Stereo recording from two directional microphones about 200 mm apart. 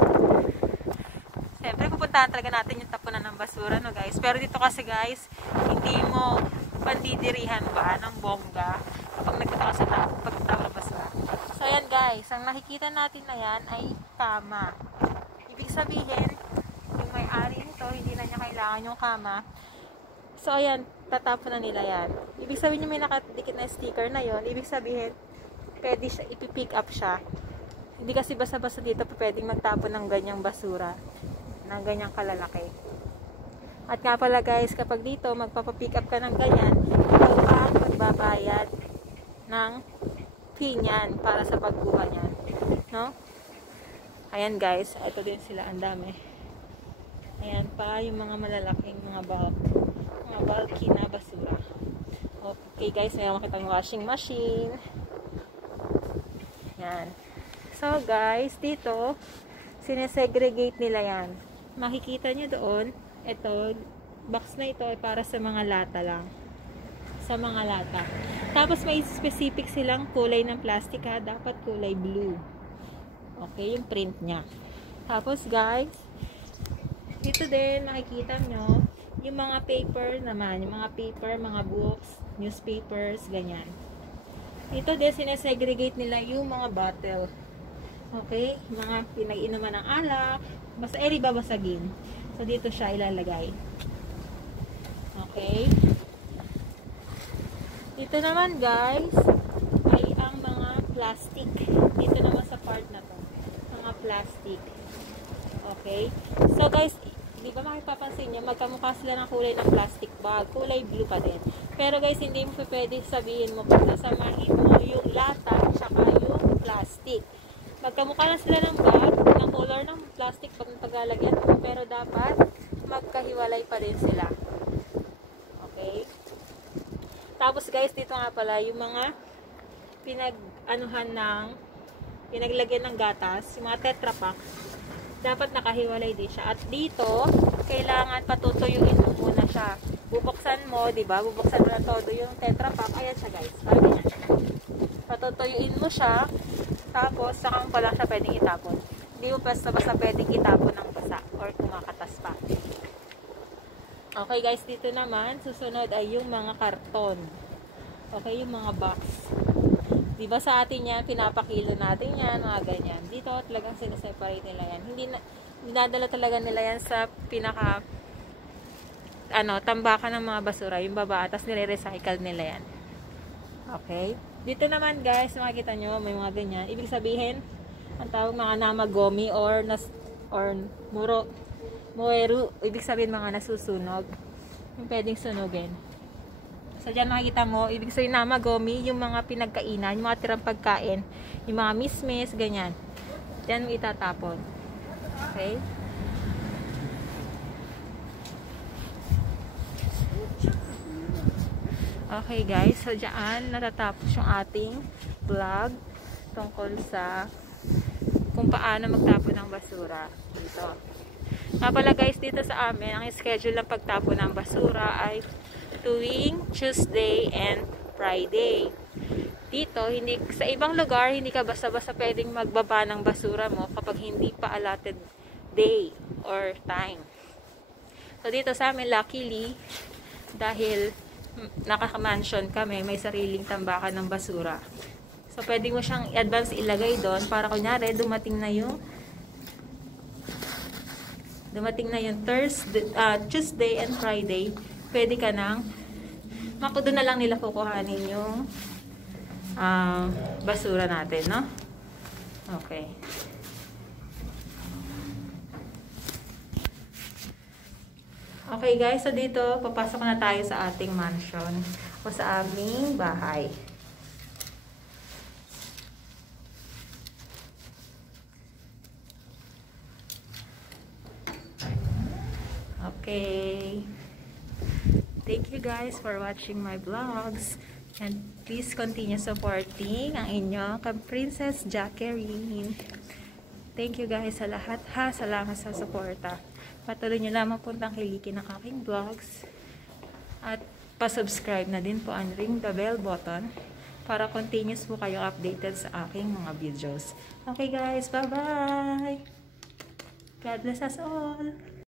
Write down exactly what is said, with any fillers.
Siyempre, pupuntahan talaga natin yung tapunan ng basura, no guys. Pero dito kasi guys, hindi mo pandidirihan ba ng bongga kapag nagpunta ka sa pagtapon ng basura. So, ayan guys, ang nakikita natin na yan ay kama. Ibig sabihin, yung may-ari nito, hindi na niya kailangan yung kama. So, ayan, tatapon na nila yan. Ibig sabihin yung may nakadikit na sticker na yon, ibig sabihin, pwede siya, ipipick up siya. Hindi kasi basta-basta dito pwedeng magtapon ng ganyang basura, ng ganyang kalalaki. At nga pala guys, kapag dito, magpapapick up ka ng ganyan, ikaw ang magbabayad ng fee niyan para sa pagkuha niyan. No? Ayan guys, ito din sila, ang dami. Ayan pa yung mga malalaking mga bulk. Mga bulky na basura. Okay guys, may makitang washing machine. Yan. So guys, dito sinesegregate nila yan. Makikita nyo doon, ito, box na ito ay para sa mga lata lang. Sa mga lata. Tapos may specific silang kulay ng plastic ha, dapat kulay blue. Okay, yung print nya. Tapos guys, dito din makikita nyo yung mga paper naman, yung mga paper, mga books, newspapers, ganyan. Dito din sinesegregate nila yung mga bottle. Okay, mga pinag-inuman ng alak, basta eri babasagin. So dito siya ilalagay. Okay. Dito naman guys ay ang mga plastic. Dito naman sa part na to, mga plastic. Okay. So guys, di ba makipapansin nyo, magkamukha sila ng kulay ng plastic bag. Kulay blue pa din. Pero guys, hindi mo pwede sabihin mo kung sasamahin mo yung lata tsaka yung plastic. Magkamukha lang sila ng bag, ng color ng plastic pag paglalagyan mo, pero dapat magkahiwalay pa rin sila. Okay? Tapos guys, dito nga pala yung mga pinag-anuhan ng pinaglagyan ng gatas, yung mga Tetra Pak. Dapat nakahiwalay din siya. At dito, kailangan patutuyuin mo muna siya. Bubuksan mo, di ba? Bubuksan mo na todo yung Tetra Pak. Ayan siya guys. Ayan. Patutuyuin mo siya. Tapos, saka pa lang siya pwedeng itapon. Hindi mo basta-basta pwedeng itapon ng basa or kumakatas pa. Okay guys, dito naman, susunod ay yung mga karton. Okay, yung mga box. Diba sa atin yan, pinapakilo natin yan, mga ganyan. Dito talagang sineseparate nila yan. Hindi na, dinadala talaga nila yan sa pinaka, ano, tambakan ng mga basura, yung baba, tapos nire-recycle nila yan. Okay? Dito naman guys, makikita nyo, may mga ganyan. Ibig sabihin, ang tawag mga namagomi or, nas, or muro, mueru, ibig sabihin mga nasusunog. Yung pwedeng sunugin. So, dyan makikita mo, ibig sabihin namagomi, yung mga pinagkainan, yung mga tirang pagkain, yung mga mismis, ganyan. Dyan mo itatapon. Okay? Okay guys, so dyan natatapos yung ating vlog tungkol sa kung paano magtapon ng basura dito. Nga pala guys, dito sa amin, ang schedule ng pagtapon ng basura ay tuwing Tuesday and Friday. Dito, hindi, sa ibang lugar, hindi ka basta-basta pwedeng magbaba ng basura mo kapag hindi pa allotted day or time. So, dito sa amin, luckily, dahil naka-mansion kami, may sariling tambakan ng basura. So, pwede mo siyang advance ilagay doon para kunyari, dumating na yung dumating na yung Thursday, uh, Tuesday and Friday, pwede ka nang makudo na lang nila kukuhanin yung uh, basura natin, no? Okay. Okay guys, so dito, papasok na tayo sa ating mansion o sa aming bahay. Okay. Thank you guys for watching my vlogs. And please continue supporting ang inyong ka-Princess Jacqueline. Thank you guys sa lahat ha. Salamat sa suporta. Patuloy nyo lamang puntang klilikin ng aking vlogs. At pa-subscribe na din po and ring the bell button para continuous po kayo updated sa aking mga videos. Okay guys, bye-bye! God bless us all!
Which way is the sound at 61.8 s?
30° right (ahead or behind).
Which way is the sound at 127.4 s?
25° right (ahead or behind).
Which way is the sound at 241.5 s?
Centre (ahead or behind).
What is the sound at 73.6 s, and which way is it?
A woman's voice, 30° right (ahead or behind).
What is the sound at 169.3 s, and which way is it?
A woman's voice, centre (ahead or behind).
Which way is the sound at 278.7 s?
Centre (ahead or behind).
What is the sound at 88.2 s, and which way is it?
Speech, 40° right (ahead or behind).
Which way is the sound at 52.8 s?
30° right (ahead or behind).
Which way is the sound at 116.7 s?
30° right (ahead or behind).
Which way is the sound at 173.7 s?
15° right (ahead or behind).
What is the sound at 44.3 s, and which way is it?
Speech, centre (ahead or behind).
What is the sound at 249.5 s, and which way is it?
Speech, centre (ahead or behind).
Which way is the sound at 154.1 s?
20° right (ahead or behind).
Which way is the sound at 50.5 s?
40° right (ahead or behind).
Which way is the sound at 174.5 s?
40° right (ahead or behind).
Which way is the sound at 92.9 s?
40° right (ahead or behind).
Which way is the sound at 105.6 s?
40° right (ahead or behind).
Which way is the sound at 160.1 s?
30° right (ahead or behind).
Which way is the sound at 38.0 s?
20° right (ahead or behind).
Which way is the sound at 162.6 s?
30° right (ahead or behind).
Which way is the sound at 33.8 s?
15° right (ahead or behind).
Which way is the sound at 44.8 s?
25° right (ahead or behind).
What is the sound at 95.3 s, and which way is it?
Speech, 30° right (ahead or behind).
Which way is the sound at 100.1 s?
35° right (ahead or behind).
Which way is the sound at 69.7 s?
35° right (ahead or behind).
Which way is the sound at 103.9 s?
40° right (ahead or behind).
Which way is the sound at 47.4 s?
35° right (ahead or behind).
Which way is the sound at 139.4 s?
5° right (ahead or behind).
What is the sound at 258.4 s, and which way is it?
A woman's voice, centre (ahead or behind).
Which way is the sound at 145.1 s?
20° right (ahead or behind).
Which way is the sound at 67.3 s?
30° right (ahead or behind).